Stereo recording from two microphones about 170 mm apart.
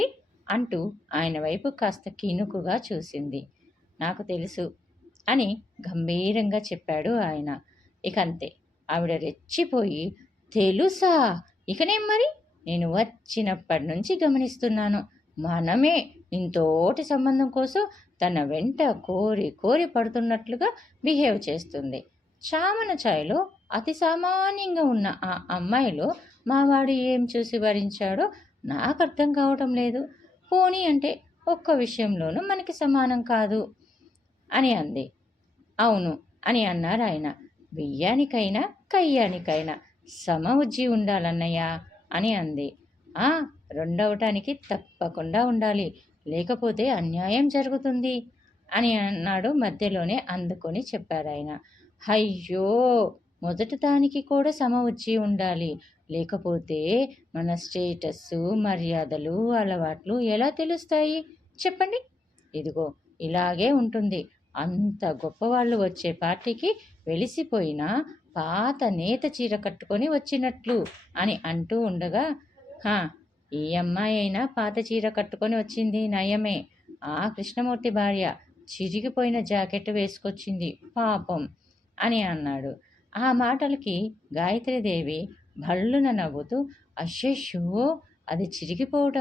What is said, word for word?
అంటూ ఆయన వైపు కాస్త కీనుకుగా చూసింది. నాకు తెలుసు అని గంభీరంగా చెప్పాడు ఆయన. ఇకంతే. ఆవిడ రెచ్చిపోయి, తెలుసా? ఇకనేం మరి? నేను వచ్చినప్పటి నుంచి గమనిస్తున్నాను. మనమే ఇంతోటి సంబంధం కోసం తన వెంట కోరి కోరి పడుతున్నట్లుగా బిహేవ్ చేస్తుంది. చామన ఛాయలో అతి సామాన్యంగా ఉన్న ఆ అమ్మాయిలో మావాడు ఏం చూసి భరించాడో నాకు అర్థం కావటం లేదు. పోనీ అంటే ఒక్క విషయంలోనూ మనకి సమానం కాదు అని అంది. అవును అని అన్నారు ఆయన. బియ్యానికైనా కయ్యానికైనా సమ ఉజ్జి ఉండాలన్నయ్య అని అంది. ఆ రెండవటానికి తప్పకుండా ఉండాలి, లేకపోతే అన్యాయం జరుగుతుంది అని అన్నాడు. మధ్యలోనే అందుకొని చెప్పారు ఆయన. అయ్యో, మొదటి దానికి కూడా సమ ఉజ్జి ఉండాలి, లేకపోతే మన స్టేటస్, మర్యాదలు, అలవాట్లు ఎలా తెలుస్తాయి చెప్పండి? ఇదిగో ఇలాగే ఉంటుంది. అంత గొప్పవాళ్ళు వచ్చే పార్టీకి వెలిసిపోయినా పాత నేత చీర కట్టుకొని వచ్చినట్లు అని అంటూ ఉండగా, హా ఈ అమ్మాయి అయినా పాత చీర కట్టుకొని వచ్చింది నయమే. ఆ కృష్ణమూర్తి భార్య చిరిగిపోయిన జాకెట్ వేసుకొచ్చింది పాపం అని అన్నాడు. ఆ మాటలకి గాయత్రీదేవి భళ్ళున నవ్వుతూ, అశ్శో అది చిరిగిపోవటం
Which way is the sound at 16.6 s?
5° left (ahead or behind).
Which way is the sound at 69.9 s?
Centre (ahead or behind).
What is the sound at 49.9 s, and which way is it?
A woman's voice, centre (ahead or behind).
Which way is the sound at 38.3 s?
Centre (ahead or behind).